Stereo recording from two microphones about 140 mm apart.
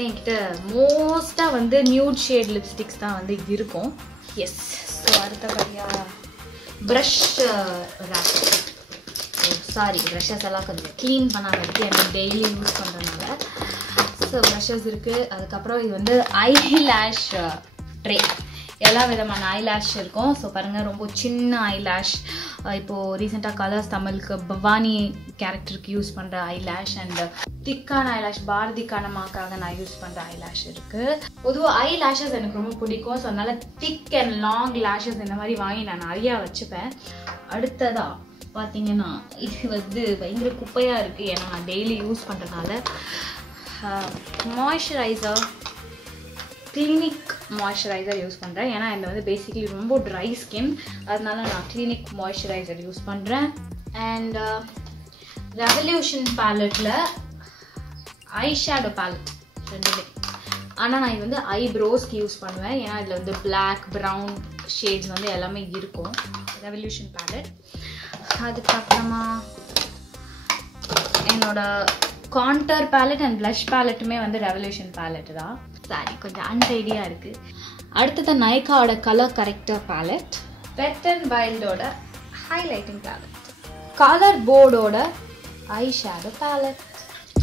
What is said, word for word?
என்கிட்ட மோஸ்டா வந்து நியூட் ஷேட் லிப்ஸ்டிக்ஸ் தான் வந்து இருக்கும். எஸ், ஸோ அடுத்தபடியா ப்ரஷ் ரேக். சாரி, ப்ரஷஸ் எல்லாம் கொஞ்சம் க்ளீன் பண்ணாமல் இருக்குது, எனக்கு டெய்லி யூஸ் பண்ணுறதுனால. ஸோ ப்ரஷஸ் இருக்குது. அதுக்கப்புறம் இது வந்து ஐ லேஷ் ட்ரே. எல்லா விதமான ஐ லேஷ் இருக்கும். ஸோ பாருங்கள், ரொம்ப சின்ன ஐ லேஷ். இப்போது ரீசெண்டாக கலர்ஸ் தமிழுக்கு பவானி கேரக்டருக்கு யூஸ் பண்ணுற ஐ லேஷ் அண்ட் திக்கான ஐ லேஷ் பாரதி கனமாக்காக நான் யூஸ் பண்ணுற ஐ லேஷ் இருக்குது. பொதுவாக ஐ லேஷஸ் எனக்கு ரொம்ப பிடிக்கும். ஸோ அதனால திக் அண்ட் லாங் லேஷஸ் இந்த மாதிரி வாங்கி நான் நிறையா வச்சுப்பேன். அடுத்ததா பார்த்தீங்கன்னா இது வந்து பயங்கர குப்பையாக இருக்குது, ஏன்னா நான் டெய்லி யூஸ் பண்ணுறதுனால. மாய்ஸ்சரைசர், கிளினிக் மாய்ஸ்சரைசர் யூஸ் பண்ணுறேன். ஏன்னா இது வந்து பேசிக்கலி ரொம்ப ட்ரை ஸ்கின், அதனால நான் கிளினிக் மாய்ஸ்சரைசர் யூஸ் பண்ணுறேன். And revolution பேலட்டில் eye shadow ballot ரெண்டுமே. ஆனால் நான் இது வந்து ஐப்ரோஸ்க்கு யூஸ் பண்ணுவேன், ஏன்னா இதில் வந்து பிளாக் ப்ரௌன் ஷேட்ஸ் வந்து எல்லாமே இருக்கும். Revolution ballot. அதுக்கப்புறமா என்னோட கான்டர் பேலட் அண்ட் ப்ளஷ் பேலட்டுமே வந்து ரெவல்யூஷன் பேலட் தான். சாரி, கொஞ்சம் அன்டைடியாக இருக்குது. அடுத்தது நைக்காவோட colour character ballot. Wet and வைல்டோட highlighting ballot. Colour போர்டோட eye shadow ballot.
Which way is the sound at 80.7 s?
5° right (ahead or behind).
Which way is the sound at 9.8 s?
20° right (ahead or behind).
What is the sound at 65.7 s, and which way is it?
Speech, centre (ahead or behind).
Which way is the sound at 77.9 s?
35° right (ahead or behind).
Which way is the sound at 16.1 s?
15° right (ahead or behind).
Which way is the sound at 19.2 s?
5° right (ahead or behind).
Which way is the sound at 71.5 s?
5° left (ahead or behind).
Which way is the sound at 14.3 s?
20° right (ahead or behind).